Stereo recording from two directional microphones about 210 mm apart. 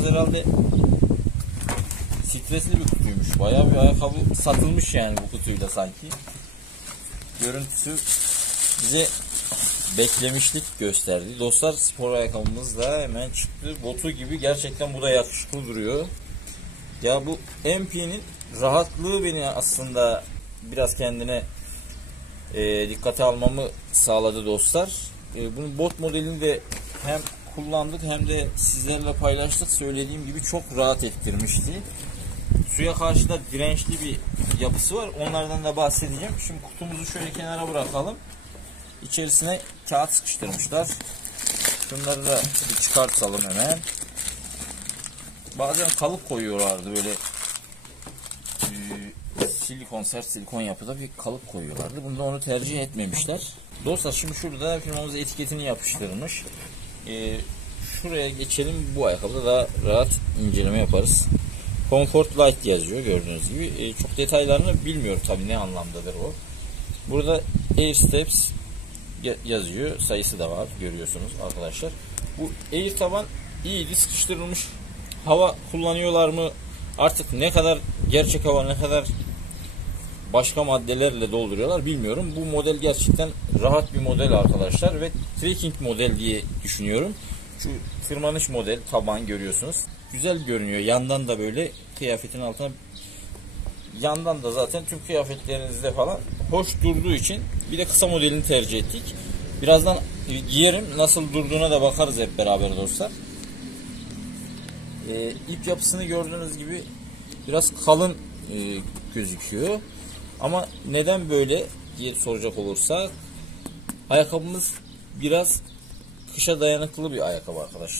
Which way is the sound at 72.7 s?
25° right (ahead or behind).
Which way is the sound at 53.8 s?
20° right (ahead or behind).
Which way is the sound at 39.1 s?
20° right (ahead or behind).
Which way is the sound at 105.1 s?
15° right (ahead or behind).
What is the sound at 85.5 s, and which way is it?
Speech, 25° right (ahead or behind).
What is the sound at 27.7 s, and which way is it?
A man's voice, 20° right (ahead or behind).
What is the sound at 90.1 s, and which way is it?
A man's voice, 25° right (ahead or behind).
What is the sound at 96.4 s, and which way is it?
A man's voice, 20° right (ahead or behind).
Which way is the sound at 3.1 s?
25° right (ahead or behind).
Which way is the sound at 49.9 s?
5° right (ahead or behind).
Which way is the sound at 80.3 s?
25° right (ahead or behind).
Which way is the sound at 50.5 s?
20° right (ahead or behind).